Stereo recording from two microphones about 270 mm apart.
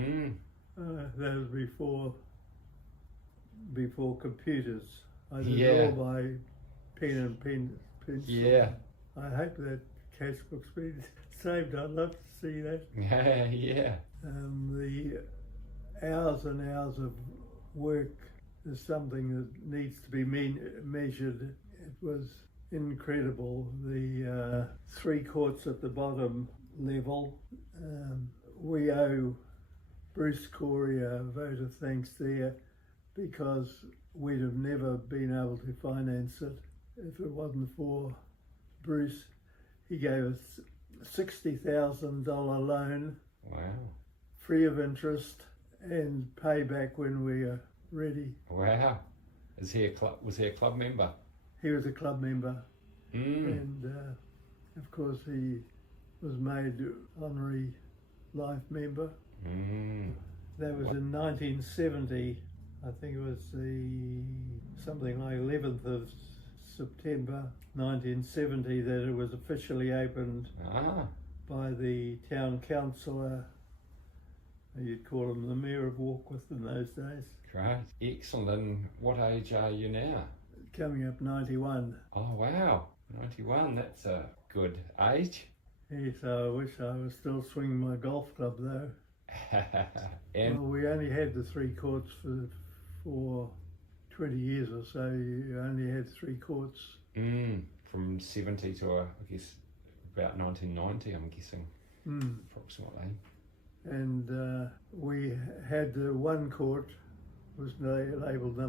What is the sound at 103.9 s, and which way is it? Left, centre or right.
Speech, centre.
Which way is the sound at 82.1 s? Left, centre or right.
Right.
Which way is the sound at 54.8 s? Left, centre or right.
Centre.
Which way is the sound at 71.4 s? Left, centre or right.
Centre.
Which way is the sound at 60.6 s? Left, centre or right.
Centre.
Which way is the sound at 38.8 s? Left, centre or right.
Centre.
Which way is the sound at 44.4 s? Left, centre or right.
Centre.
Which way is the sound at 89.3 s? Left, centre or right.
Right.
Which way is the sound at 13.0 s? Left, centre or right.
Right.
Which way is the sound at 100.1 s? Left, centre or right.
Right.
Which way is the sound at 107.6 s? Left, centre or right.
Centre.